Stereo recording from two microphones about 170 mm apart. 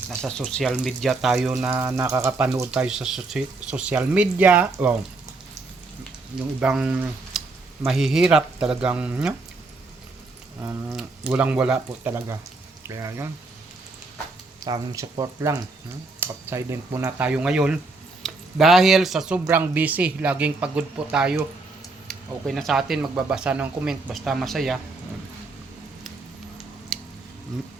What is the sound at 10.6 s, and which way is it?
Speech, 15° right (ahead or behind).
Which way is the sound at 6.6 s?
5° right (ahead or behind).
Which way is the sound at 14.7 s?
25° right (ahead or behind).